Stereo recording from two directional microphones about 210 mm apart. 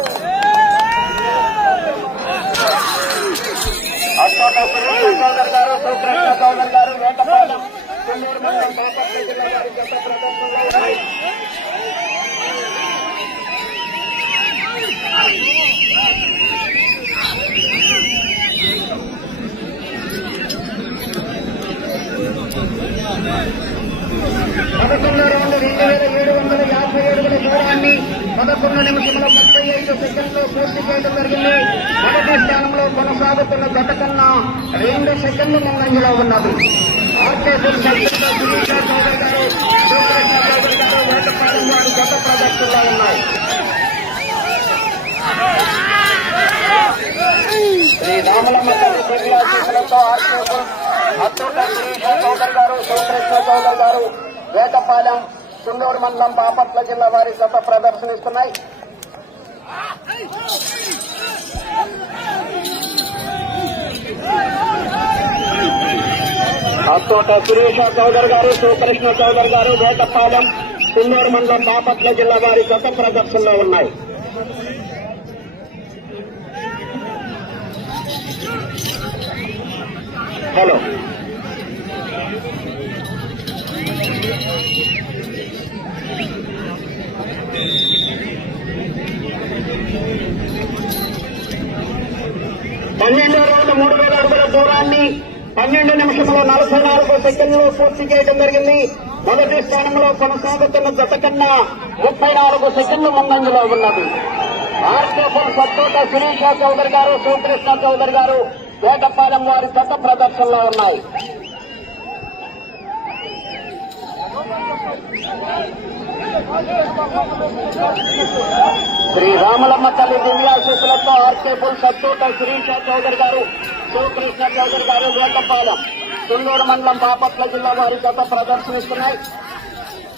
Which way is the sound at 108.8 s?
25° right (ahead or behind).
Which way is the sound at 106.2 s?
25° right (ahead or behind).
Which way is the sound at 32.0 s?
40° left (ahead or behind).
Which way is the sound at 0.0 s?
5° right (ahead or behind).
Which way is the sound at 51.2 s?
Centre (ahead or behind).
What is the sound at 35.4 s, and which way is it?
Speech, 45° left (ahead or behind).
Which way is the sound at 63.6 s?
10° right (ahead or behind).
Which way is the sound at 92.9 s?
35° right (ahead or behind).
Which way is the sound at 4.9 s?
15° left (ahead or behind).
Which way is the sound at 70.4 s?
15° right (ahead or behind).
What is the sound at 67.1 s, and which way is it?
Speech, 30° right (ahead or behind).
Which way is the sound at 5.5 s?
5° left (ahead or behind).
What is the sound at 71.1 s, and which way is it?
Speech, 35° right (ahead or behind).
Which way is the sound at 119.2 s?
25° right (ahead or behind).